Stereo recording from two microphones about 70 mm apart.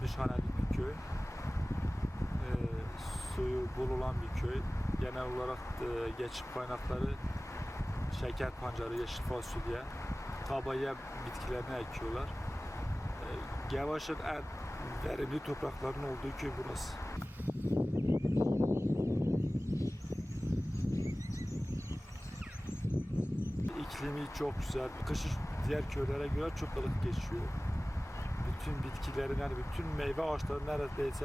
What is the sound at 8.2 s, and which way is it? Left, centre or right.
Speech, centre.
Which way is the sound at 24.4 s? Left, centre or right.
Centre.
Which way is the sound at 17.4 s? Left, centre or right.
Right.